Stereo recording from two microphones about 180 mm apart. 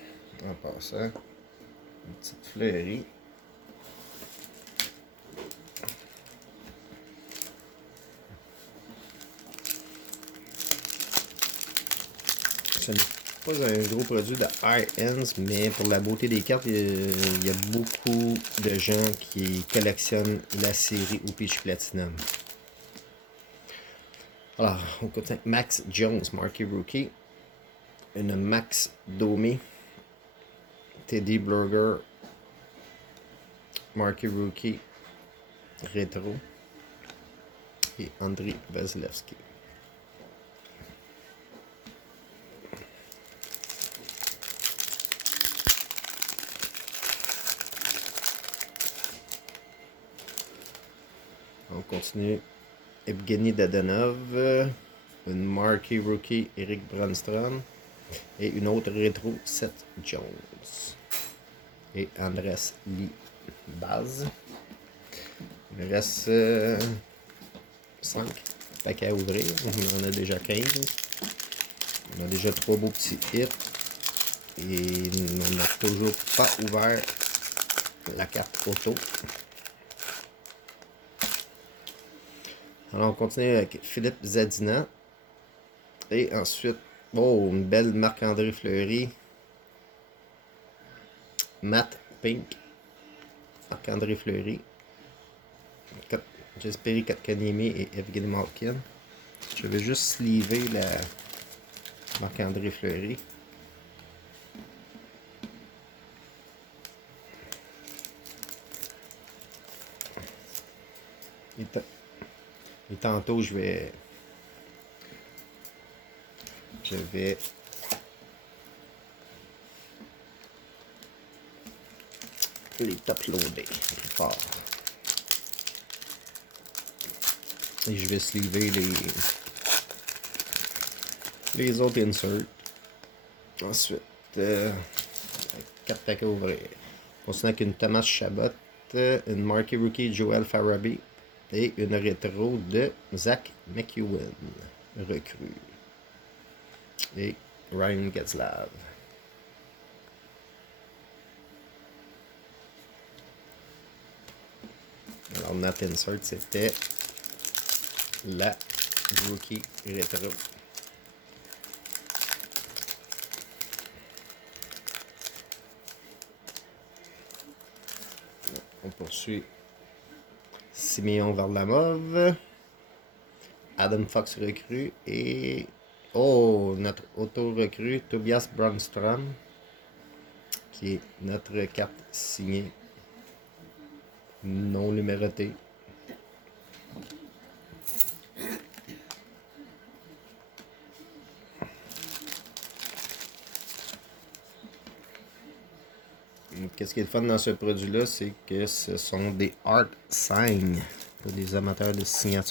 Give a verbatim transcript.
En passant, une petite fleurie. Ce n'est pas un gros produit de high-end, mais pour la beauté des cartes, il y a beaucoup de gens qui collectionnent la série au Peach Platinum. Alors, on continue avec Max Jones, marqué Rookie. Une Max Domi. Teddy Blueger, marqué Rookie. Rétro. Et Andrei Vasilevskiy. On continue. Evgeny Dadonov, une marquee rookie Erik Brannstrom et une autre rétro Seth Jones et Andres Lee Baz. Il reste euh, cinq paquets à ouvrir. On en a déjà quinze. On a déjà trois beaux petits hits et on n'a toujours pas ouvert la carte auto. Alors, on continue avec Philippe Zadina. Et ensuite, oh, une belle Marc-André Fleury. Matte Pink. Marc-André Fleury. Jesperi Kotkaniemi et Evgeny Malkin. Je vais juste sleever la Marc-André Fleury. Et Et tantôt, je vais, je vais les uploader plus fort. Et je vais sleever les, les autres inserts. Ensuite, euh, quatre paquets à ouvrir. On se met avec une Thomas Chabot, une marquee rookie Joel Farabee. Et une rétro de Zach McEwen, recrue. Et Ryan Getzlaf. Alors, notre insert, c'était la rookie rétro. On poursuit. Simeon Varlamov, Adam Fox recrue et oh, notre auto-recrue Tobias Brannstrom qui est notre carte signée non numérotée. Qu'est-ce qui est le fun dans ce produit-là, c'est que ce sont des art signs pour des amateurs de signature.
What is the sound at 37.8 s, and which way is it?
Speech, 45° left (ahead or behind).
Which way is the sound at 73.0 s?
50° left (ahead or behind).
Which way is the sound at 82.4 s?
45° left (ahead or behind).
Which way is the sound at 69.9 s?
55° left (ahead or behind).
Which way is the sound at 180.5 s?
50° left (ahead or behind).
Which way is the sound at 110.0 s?
20° left (ahead or behind).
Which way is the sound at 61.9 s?
45° left (ahead or behind).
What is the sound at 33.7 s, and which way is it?
Speech, 50° left (ahead or behind).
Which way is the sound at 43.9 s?
10° left (ahead or behind).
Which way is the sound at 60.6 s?
45° left (ahead or behind).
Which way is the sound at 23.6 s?
45° left (ahead or behind).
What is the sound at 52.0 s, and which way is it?
Speech, 45° left (ahead or behind).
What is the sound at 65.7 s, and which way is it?
Speech, 55° left (ahead or behind).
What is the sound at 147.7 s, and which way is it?
Speech, 50° left (ahead or behind).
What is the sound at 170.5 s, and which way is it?
Speech, 45° left (ahead or behind).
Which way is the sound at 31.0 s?
45° left (ahead or behind).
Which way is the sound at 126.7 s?
20° left (ahead or behind).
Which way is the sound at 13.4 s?
50° left (ahead or behind).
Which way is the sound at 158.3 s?
40° left (ahead or behind).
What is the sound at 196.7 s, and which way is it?
Speech, 50° left (ahead or behind).